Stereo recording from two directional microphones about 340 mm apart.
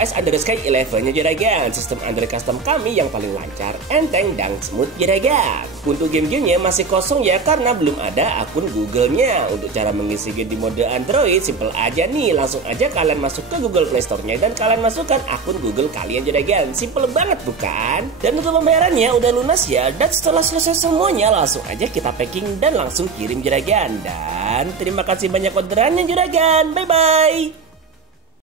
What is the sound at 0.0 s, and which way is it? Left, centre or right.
Speech, centre.